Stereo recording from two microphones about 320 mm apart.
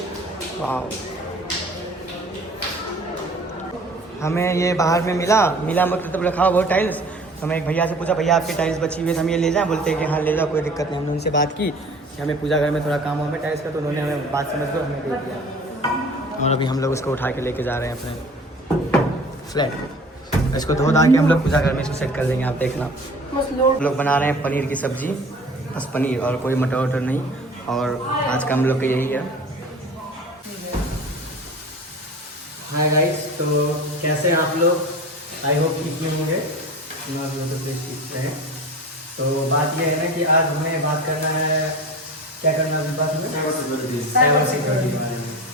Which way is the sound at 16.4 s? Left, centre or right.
Centre.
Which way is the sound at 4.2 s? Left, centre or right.
Centre.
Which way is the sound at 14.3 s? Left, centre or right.
Centre.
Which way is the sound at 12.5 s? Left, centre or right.
Centre.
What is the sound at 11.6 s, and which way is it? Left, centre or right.
A man's voice, left.